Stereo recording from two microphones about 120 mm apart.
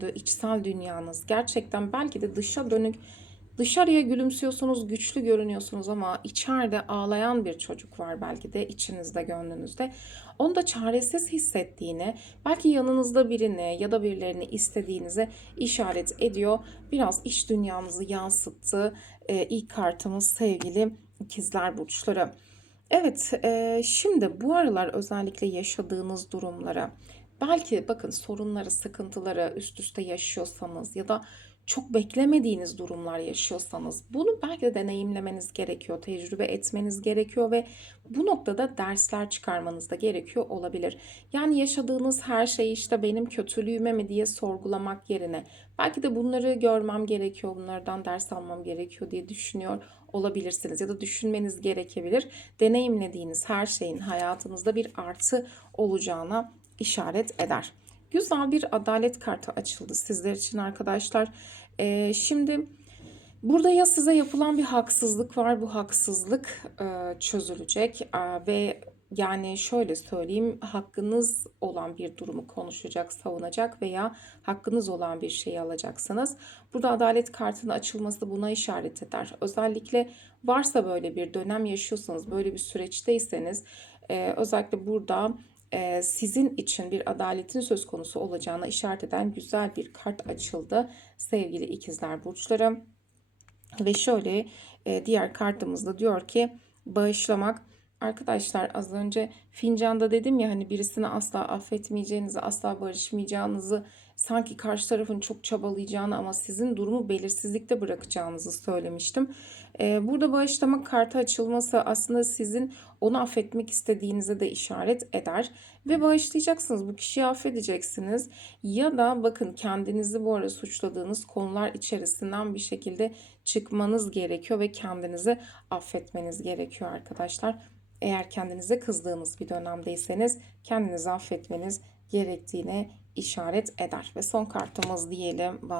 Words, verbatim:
içsel dünyanız. Gerçekten belki de dışa dönük, dışarıya gülümsüyorsunuz, güçlü görünüyorsunuz ama içeride ağlayan bir çocuk var belki de içinizde, gönlünüzde. Onu da çaresiz hissettiğini, belki yanınızda birini ya da birilerini istediğinizi işaret ediyor. Biraz iç dünyanızı yansıttı ee, ilk kartımız sevgili ikizler burçları. Evet, e, şimdi bu aralar özellikle yaşadığınız durumlara, belki bakın sorunları, sıkıntıları üst üste yaşıyorsanız ya da çok beklemediğiniz durumlar yaşıyorsanız bunu belki de deneyimlemeniz gerekiyor, tecrübe etmeniz gerekiyor ve bu noktada dersler çıkarmanız da gerekiyor olabilir. Yani yaşadığınız her şey işte benim kötülüğüme mi diye sorgulamak yerine belki de bunları görmem gerekiyor, bunlardan ders almam gerekiyor diye düşünüyor olabilirsiniz ya da düşünmeniz gerekebilir. Deneyimlediğiniz her şeyin hayatınızda bir artı olacağına işaret eder. Güzel bir adalet kartı açıldı sizler için arkadaşlar. Ee, şimdi burada ya size yapılan bir haksızlık var. Bu haksızlık e, çözülecek e, ve yani şöyle söyleyeyim, hakkınız olan bir durumu konuşacak, savunacak veya hakkınız olan bir şeyi alacaksınız. Burada adalet kartının açılması buna işaret eder. Özellikle varsa böyle bir dönem yaşıyorsanız, böyle bir süreçteyseniz e, özellikle burada sizin için bir adaletin söz konusu olacağına işaret eden güzel bir kart açıldı sevgili ikizler burçları. Ve şöyle diğer kartımızda diyor ki bağışlamak. Arkadaşlar az önce fincanda dedim ya, hani birisini asla affetmeyeceğinizi, asla barışmayacağınızı, sanki karşı tarafın çok çabalayacağını ama sizin durumu belirsizlikte bırakacağınızı söylemiştim. Ee, burada bağışlamak kartı açılması aslında sizin onu affetmek istediğinize de işaret eder. Ve bağışlayacaksınız, bu kişiyi affedeceksiniz. Ya da bakın kendinizi bu ara suçladığınız konular içerisinden bir şekilde çıkmanız gerekiyor ve kendinizi affetmeniz gerekiyor arkadaşlar. Eğer kendinize kızdığınız bir dönemdeyseniz kendinizi affetmeniz gerektiğine işaret eder. Ve son kartımız diyelim.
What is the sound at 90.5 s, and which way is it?
Speech, 15° right (ahead or behind).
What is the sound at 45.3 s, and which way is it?
A woman's voice, 15° right (ahead or behind).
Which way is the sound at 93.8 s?
20° right (ahead or behind).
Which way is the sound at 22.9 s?
20° right (ahead or behind).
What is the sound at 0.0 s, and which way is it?
A woman's voice, 15° right (ahead or behind).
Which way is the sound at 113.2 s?
15° right (ahead or behind).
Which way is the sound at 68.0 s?
15° right (ahead or behind).